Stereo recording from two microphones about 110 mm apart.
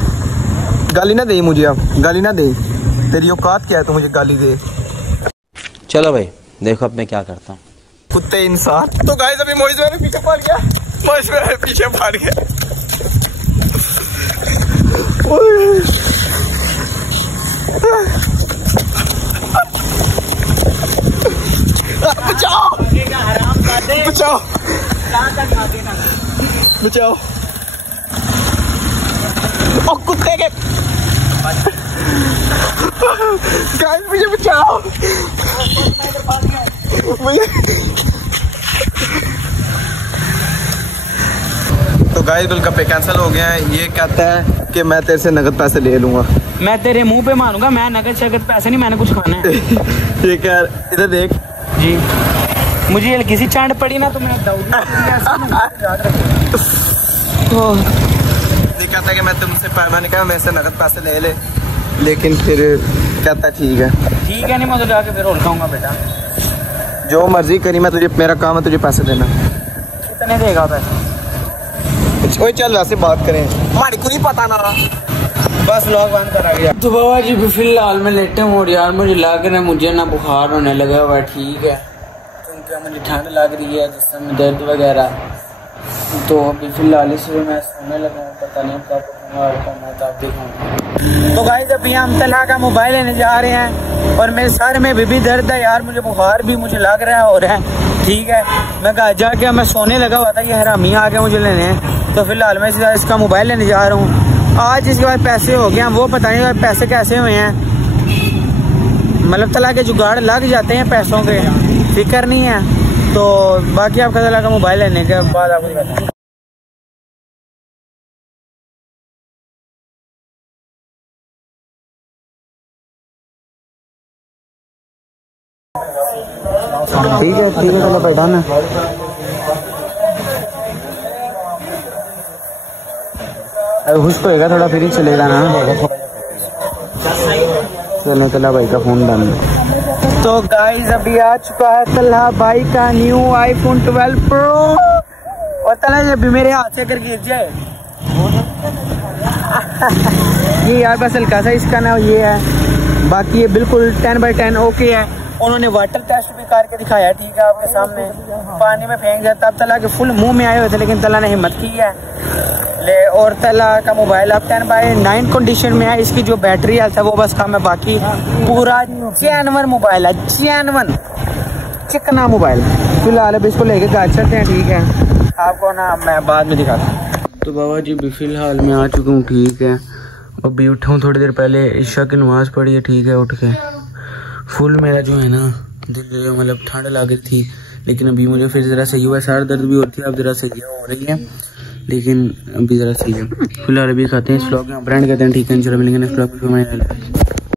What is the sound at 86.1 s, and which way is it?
Speech, centre (ahead or behind).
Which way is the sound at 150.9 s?
25° right (ahead or behind).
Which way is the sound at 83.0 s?
45° left (ahead or behind).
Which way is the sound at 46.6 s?
70° left (ahead or behind).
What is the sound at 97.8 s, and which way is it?
Vehicle, 75° right (ahead or behind).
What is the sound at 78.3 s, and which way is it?
A man's voice, 50° left (ahead or behind).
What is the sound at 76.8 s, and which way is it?
A man's voice, 75° left (ahead or behind).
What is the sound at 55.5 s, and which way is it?
Speech, 10° left (ahead or behind).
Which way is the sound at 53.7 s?
65° left (ahead or behind).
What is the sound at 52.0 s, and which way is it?
Vehicle, centre (ahead or behind).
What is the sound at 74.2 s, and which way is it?
Speech, 25° left (ahead or behind).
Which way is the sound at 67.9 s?
15° left (ahead or behind).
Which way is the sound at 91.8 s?
25° right (ahead or behind).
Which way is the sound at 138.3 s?
25° right (ahead or behind).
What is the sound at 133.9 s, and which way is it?
Speech, 25° right (ahead or behind).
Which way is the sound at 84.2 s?
Centre (ahead or behind).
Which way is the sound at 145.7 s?
25° right (ahead or behind).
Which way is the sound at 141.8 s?
25° right (ahead or behind).